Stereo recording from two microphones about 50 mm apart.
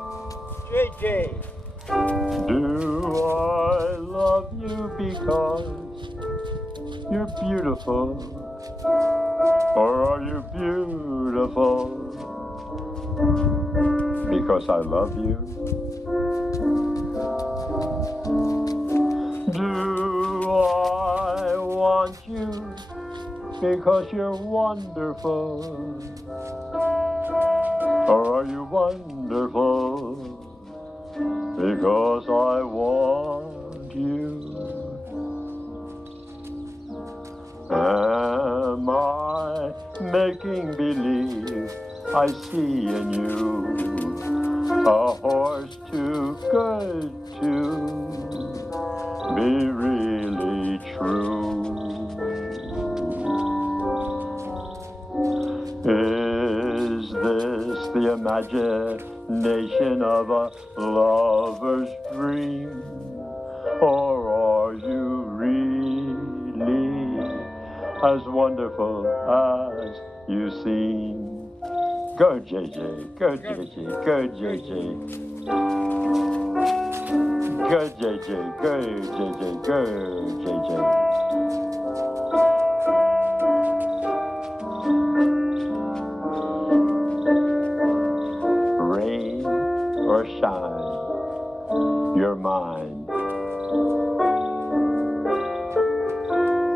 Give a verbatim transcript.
J J. Do I love you because you're beautiful? Or are you beautiful because I love you? Do I want you because you're wonderful? Or are you wonderful because I want you? Am I making believe I see in you a horse too good to be really true? Is this the imagination of a lover's dream? Or are you really as wonderful as you seem? Go, J J. Go, J J. Go, J J. Go, J J. Go, J J. Go, J J. Rain or shine, you're mine.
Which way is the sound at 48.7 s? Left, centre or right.
Centre.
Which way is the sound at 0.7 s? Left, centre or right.
Left.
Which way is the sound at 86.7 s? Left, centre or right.
Centre.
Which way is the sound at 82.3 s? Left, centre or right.
Centre.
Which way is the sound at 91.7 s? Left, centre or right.
Centre.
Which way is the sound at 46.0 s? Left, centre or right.
Centre.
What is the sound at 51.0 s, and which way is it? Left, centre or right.
Music, centre.